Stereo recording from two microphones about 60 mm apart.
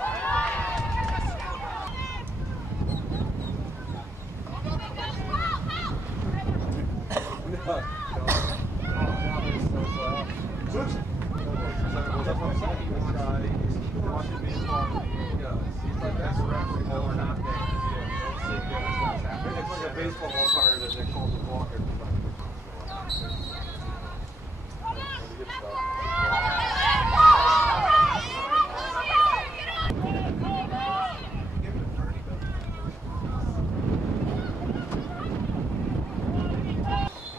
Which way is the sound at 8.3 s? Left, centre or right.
Right.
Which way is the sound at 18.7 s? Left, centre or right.
Right.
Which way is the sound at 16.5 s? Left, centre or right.
Centre.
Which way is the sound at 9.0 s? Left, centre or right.
Right.